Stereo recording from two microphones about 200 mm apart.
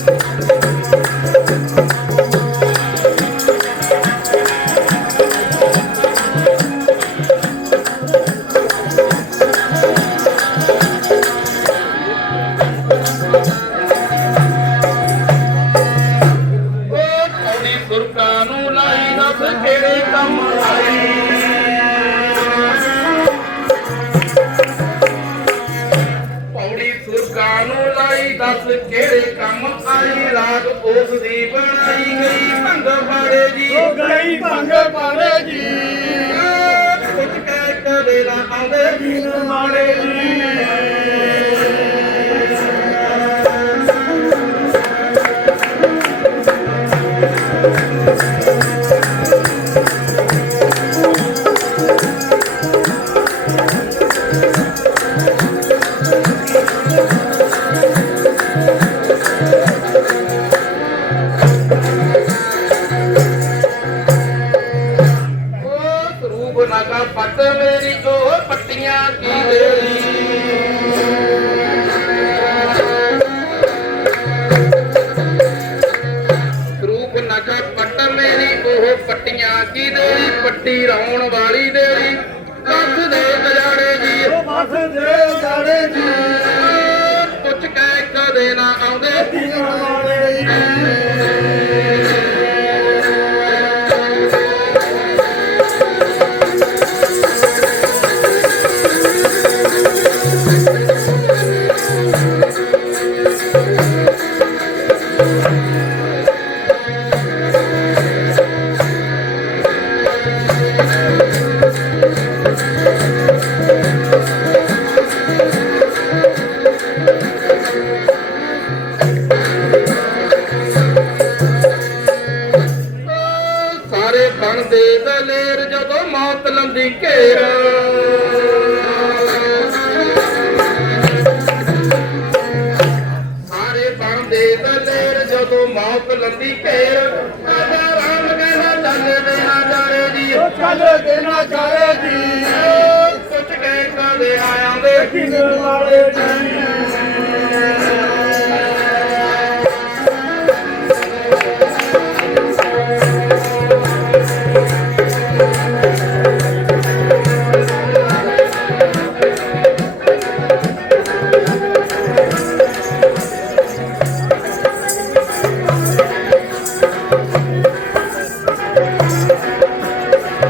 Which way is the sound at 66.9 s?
20° left (ahead or behind).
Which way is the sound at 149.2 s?
Centre (ahead or behind).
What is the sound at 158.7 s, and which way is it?
Music, centre (ahead or behind).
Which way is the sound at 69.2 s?
30° left (ahead or behind).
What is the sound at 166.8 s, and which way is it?
Music, 10° right (ahead or behind).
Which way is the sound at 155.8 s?
5° left (ahead or behind).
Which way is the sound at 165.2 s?
5° left (ahead or behind).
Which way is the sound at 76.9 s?
55° left (ahead or behind).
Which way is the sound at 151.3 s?
Centre (ahead or behind).